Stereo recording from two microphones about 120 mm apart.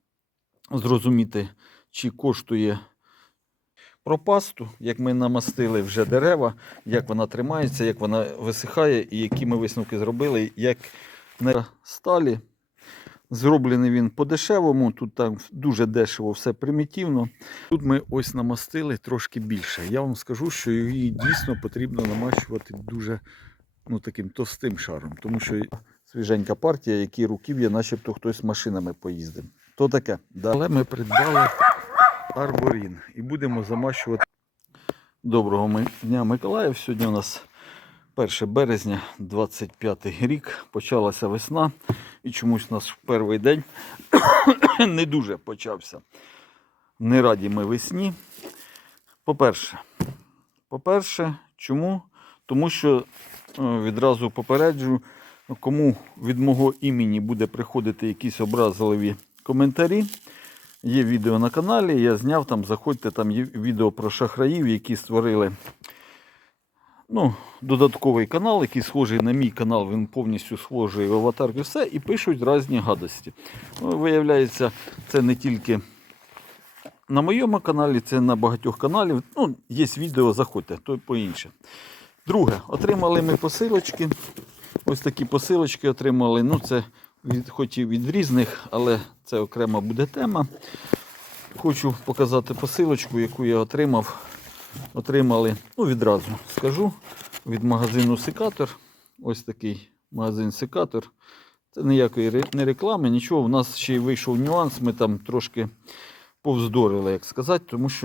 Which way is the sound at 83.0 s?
25° right (ahead or behind).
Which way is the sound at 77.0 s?
5° right (ahead or behind).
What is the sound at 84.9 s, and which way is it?
Speech, 15° right (ahead or behind).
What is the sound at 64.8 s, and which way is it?
Speech, 15° right (ahead or behind).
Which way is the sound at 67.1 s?
5° right (ahead or behind).